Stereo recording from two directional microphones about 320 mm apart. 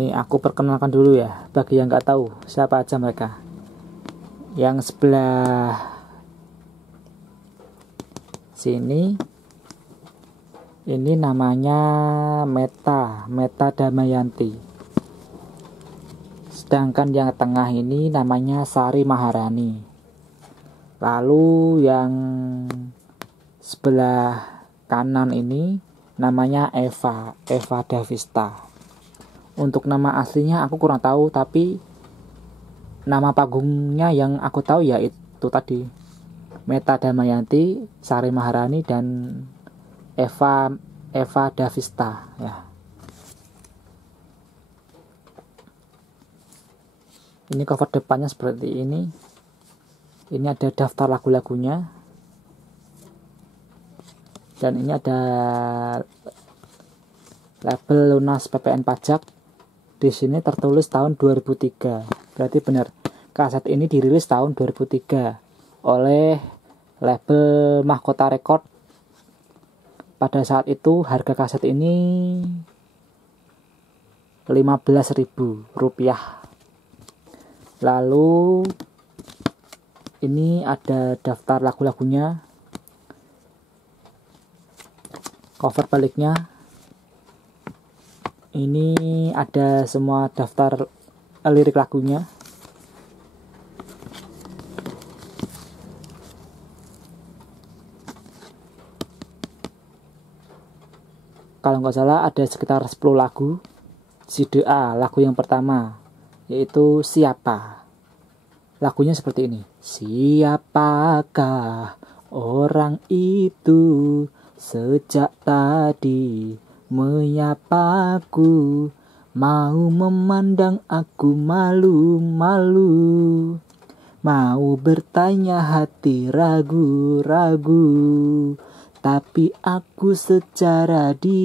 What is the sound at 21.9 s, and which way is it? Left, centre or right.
Music, centre.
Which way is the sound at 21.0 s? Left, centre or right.
Centre.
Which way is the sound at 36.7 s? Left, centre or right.
Centre.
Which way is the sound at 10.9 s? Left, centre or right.
Centre.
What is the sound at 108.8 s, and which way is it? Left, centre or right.
Speech, centre.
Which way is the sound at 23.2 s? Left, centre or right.
Centre.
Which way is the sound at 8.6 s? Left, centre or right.
Centre.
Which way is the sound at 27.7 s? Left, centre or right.
Centre.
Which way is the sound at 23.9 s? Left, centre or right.
Centre.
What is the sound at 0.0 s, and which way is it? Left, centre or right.
Speech, centre.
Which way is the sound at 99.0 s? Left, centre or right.
Centre.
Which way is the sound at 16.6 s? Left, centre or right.
Centre.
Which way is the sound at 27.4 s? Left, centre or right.
Centre.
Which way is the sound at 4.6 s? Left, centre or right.
Centre.